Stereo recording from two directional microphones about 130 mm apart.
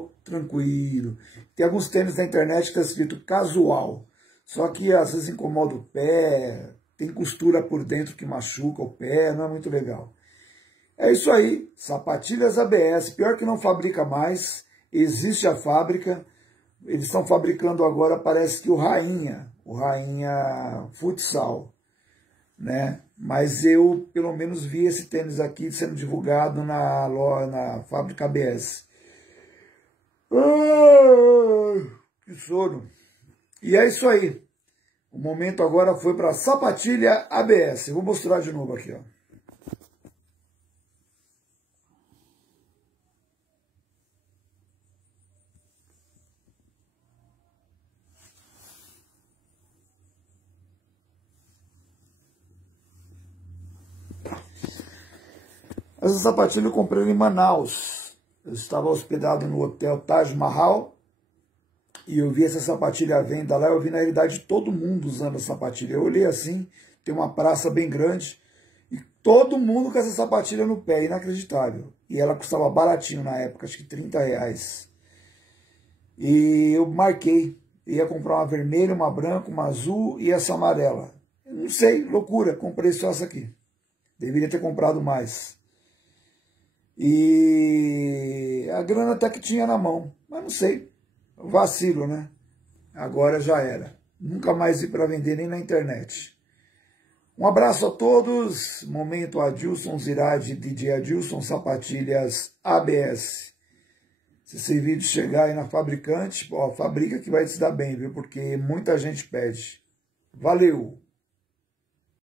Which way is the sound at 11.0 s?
20° left (ahead or behind).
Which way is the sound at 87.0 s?
25° left (ahead or behind).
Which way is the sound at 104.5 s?
20° left (ahead or behind).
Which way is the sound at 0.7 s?
20° left (ahead or behind).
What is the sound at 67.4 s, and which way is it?
Speech, 25° left (ahead or behind).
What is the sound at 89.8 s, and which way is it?
Speech, 20° left (ahead or behind).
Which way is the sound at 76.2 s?
25° left (ahead or behind).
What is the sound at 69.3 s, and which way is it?
Speech, 30° left (ahead or behind).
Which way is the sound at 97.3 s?
25° left (ahead or behind).